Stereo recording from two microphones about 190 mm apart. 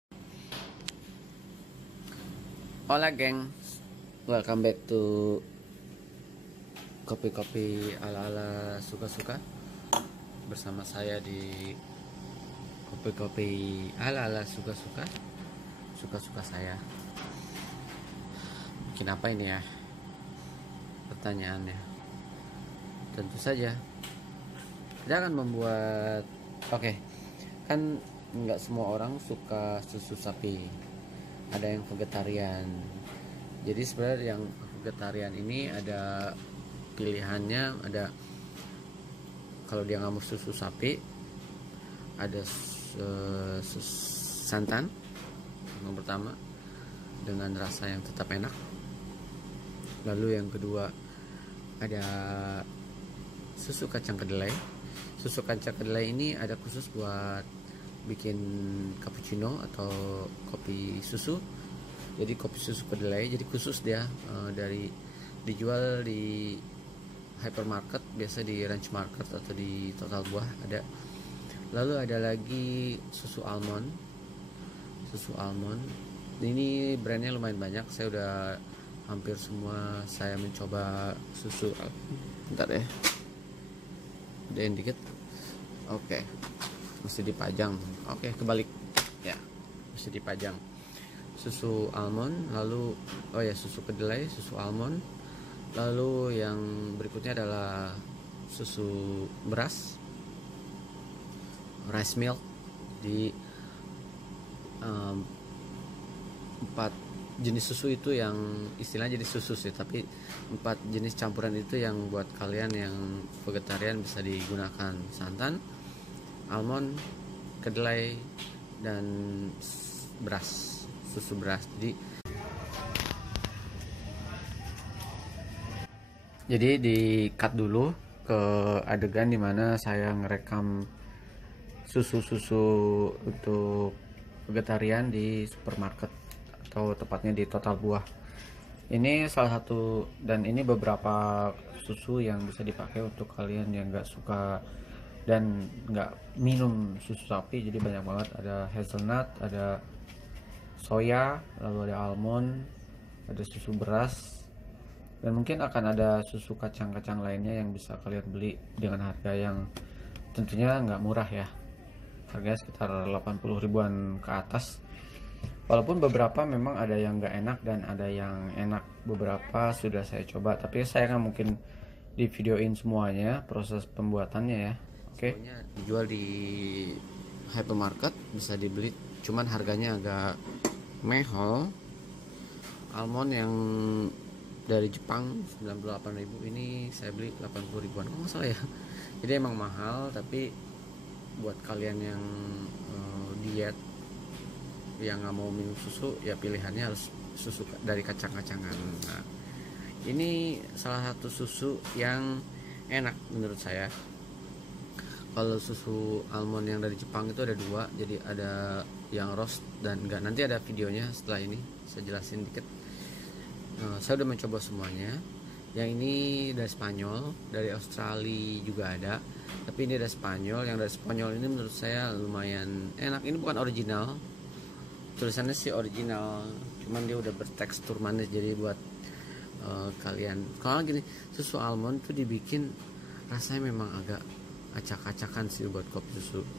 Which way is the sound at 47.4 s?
10° left (ahead or behind).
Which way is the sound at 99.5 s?
10° left (ahead or behind).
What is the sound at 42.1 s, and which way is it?
Speech, 10° left (ahead or behind).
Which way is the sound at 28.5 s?
15° right (ahead or behind).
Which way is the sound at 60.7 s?
15° left (ahead or behind).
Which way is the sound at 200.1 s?
10° left (ahead or behind).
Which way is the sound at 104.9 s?
10° left (ahead or behind).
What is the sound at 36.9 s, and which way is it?
Speech, 5° left (ahead or behind).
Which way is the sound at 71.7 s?
10° left (ahead or behind).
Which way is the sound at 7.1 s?
10° right (ahead or behind).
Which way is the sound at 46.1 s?
10° left (ahead or behind).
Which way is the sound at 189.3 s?
10° left (ahead or behind).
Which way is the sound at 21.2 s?
20° right (ahead or behind).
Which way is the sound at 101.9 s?
10° left (ahead or behind).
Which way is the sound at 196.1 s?
10° left (ahead or behind).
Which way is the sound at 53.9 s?
10° left (ahead or behind).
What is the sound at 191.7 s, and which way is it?
Speech, 10° left (ahead or behind).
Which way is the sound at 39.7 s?
10° left (ahead or behind).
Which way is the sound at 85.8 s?
15° left (ahead or behind).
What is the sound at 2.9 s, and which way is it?
Speech, 10° right (ahead or behind).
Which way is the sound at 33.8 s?
15° right (ahead or behind).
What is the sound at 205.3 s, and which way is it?
Speech, 15° left (ahead or behind).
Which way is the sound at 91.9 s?
10° left (ahead or behind).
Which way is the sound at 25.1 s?
20° right (ahead or behind).